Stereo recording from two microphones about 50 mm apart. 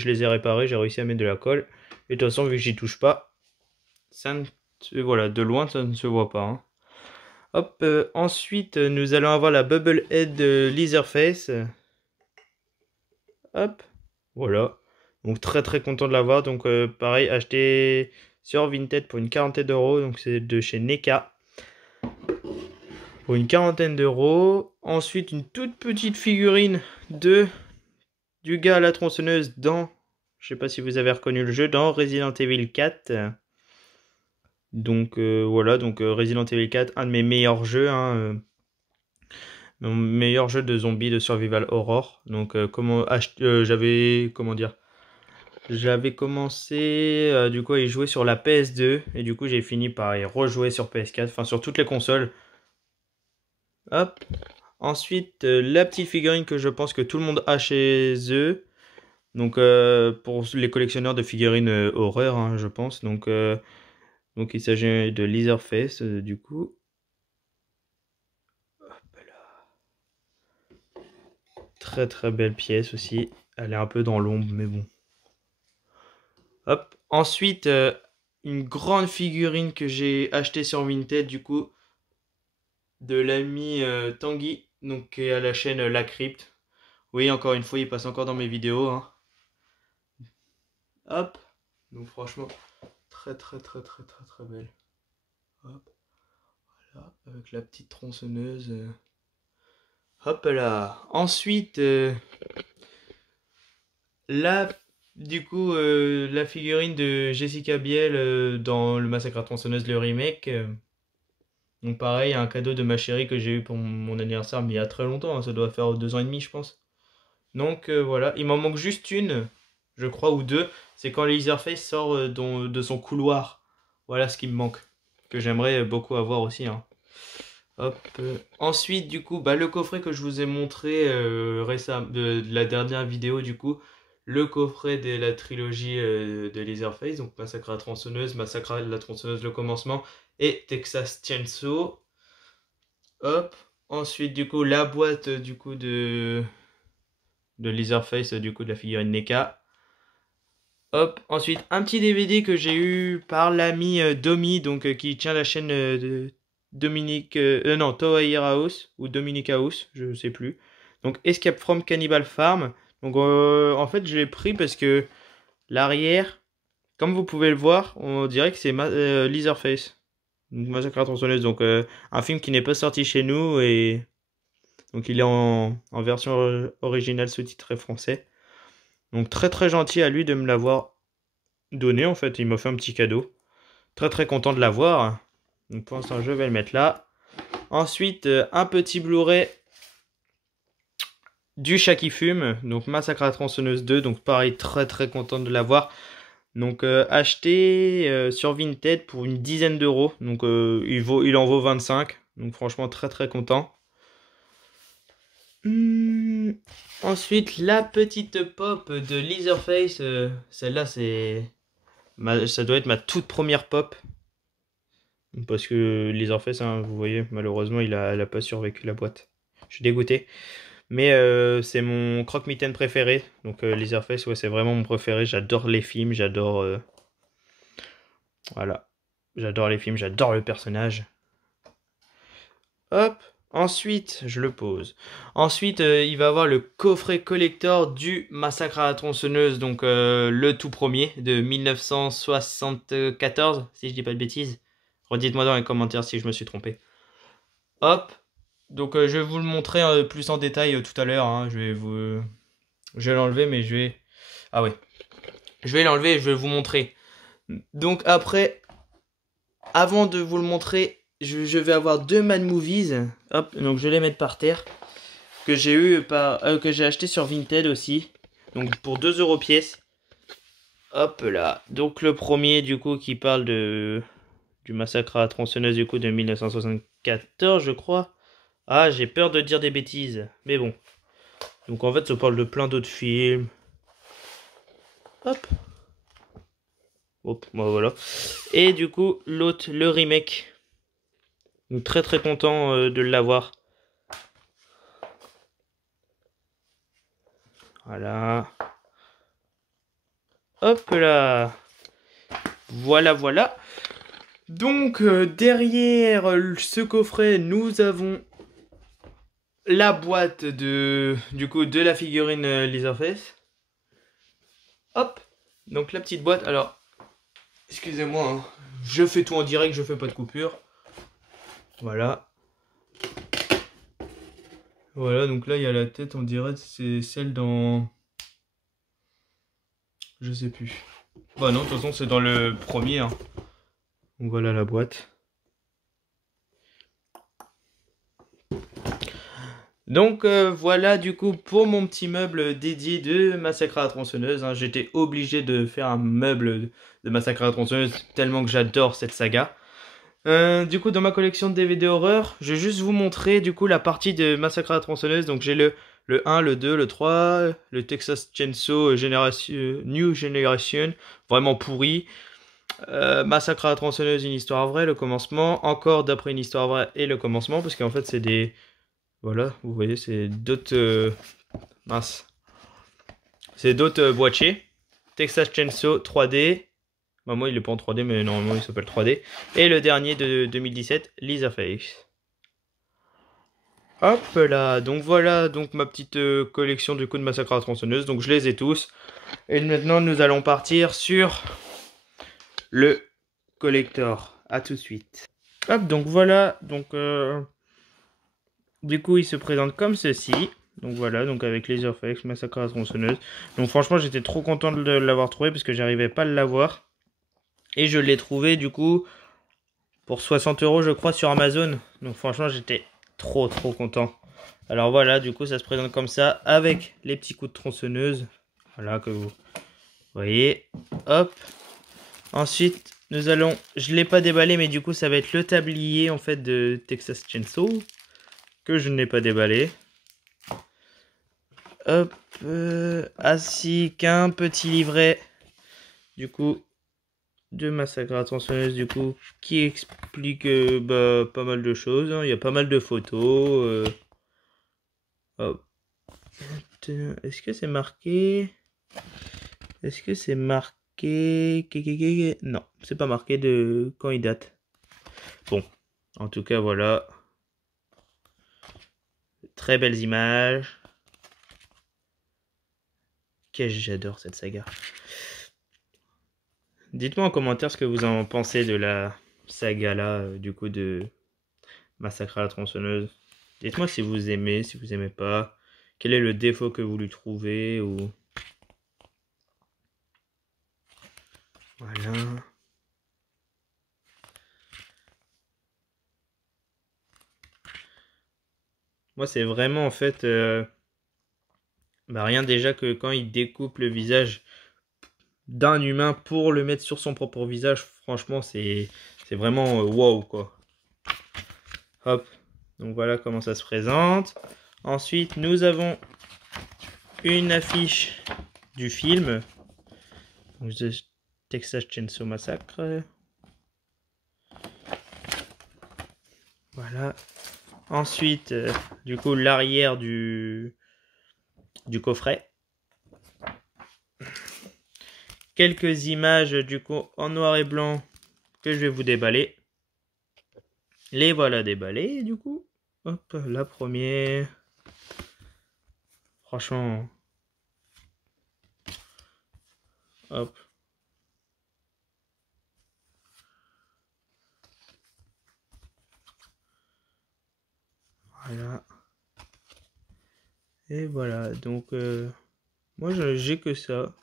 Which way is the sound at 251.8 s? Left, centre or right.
Right.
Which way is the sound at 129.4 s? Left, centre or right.
Centre.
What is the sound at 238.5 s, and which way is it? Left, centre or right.
Speech, centre.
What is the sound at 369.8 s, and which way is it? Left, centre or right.
Speech, centre.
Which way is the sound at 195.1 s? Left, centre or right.
Centre.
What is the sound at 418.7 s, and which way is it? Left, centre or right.
Speech, left.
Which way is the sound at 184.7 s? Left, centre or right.
Centre.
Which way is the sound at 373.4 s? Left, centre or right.
Centre.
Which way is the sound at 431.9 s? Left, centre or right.
Centre.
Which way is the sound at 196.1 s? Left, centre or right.
Centre.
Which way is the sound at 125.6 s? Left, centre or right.
Left.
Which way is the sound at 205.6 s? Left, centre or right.
Right.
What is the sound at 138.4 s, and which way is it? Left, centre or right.
Speech, right.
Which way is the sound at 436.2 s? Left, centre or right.
Left.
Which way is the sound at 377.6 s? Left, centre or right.
Left.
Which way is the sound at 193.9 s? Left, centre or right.
Centre.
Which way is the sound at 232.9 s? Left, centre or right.
Centre.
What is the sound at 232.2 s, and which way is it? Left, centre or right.
Sniff, right.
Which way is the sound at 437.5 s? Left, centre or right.
Left.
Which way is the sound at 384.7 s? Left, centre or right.
Centre.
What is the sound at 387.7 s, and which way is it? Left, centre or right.
Speech, centre.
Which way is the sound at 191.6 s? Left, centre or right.
Left.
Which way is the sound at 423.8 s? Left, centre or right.
Left.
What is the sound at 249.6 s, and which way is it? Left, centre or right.
Speech, centre.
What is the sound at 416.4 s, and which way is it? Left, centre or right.
Speech, left.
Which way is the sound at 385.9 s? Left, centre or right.
Left.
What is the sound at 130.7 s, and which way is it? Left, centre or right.
Speech, centre.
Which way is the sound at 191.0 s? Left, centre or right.
Centre.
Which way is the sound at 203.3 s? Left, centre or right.
Centre.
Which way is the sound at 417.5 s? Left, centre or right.
Left.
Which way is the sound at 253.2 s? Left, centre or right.
Right.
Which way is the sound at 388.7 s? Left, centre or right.
Left.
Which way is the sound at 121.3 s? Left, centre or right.
Left.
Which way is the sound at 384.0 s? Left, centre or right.
Centre.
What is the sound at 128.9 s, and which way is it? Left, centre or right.
Speech, left.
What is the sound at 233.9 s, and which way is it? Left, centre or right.
Speech, centre.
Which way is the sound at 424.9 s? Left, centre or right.
Left.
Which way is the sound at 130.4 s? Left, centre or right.
Centre.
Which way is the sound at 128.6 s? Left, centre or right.
Left.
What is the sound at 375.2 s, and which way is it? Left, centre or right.
Speech, centre.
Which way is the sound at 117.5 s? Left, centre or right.
Centre.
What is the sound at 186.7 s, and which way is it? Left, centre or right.
Speech, right.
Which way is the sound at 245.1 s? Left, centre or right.
Centre.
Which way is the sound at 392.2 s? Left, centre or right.
Centre.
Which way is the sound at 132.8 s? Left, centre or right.
Centre.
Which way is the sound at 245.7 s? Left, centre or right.
Centre.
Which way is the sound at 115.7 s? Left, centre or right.
Centre.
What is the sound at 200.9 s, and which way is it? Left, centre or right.
Speech, centre.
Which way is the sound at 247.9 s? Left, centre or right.
Centre.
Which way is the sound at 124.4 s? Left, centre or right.
Left.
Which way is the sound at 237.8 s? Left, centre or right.
Left.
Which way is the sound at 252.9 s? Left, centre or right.
Right.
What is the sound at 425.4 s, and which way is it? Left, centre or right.
Speech, left.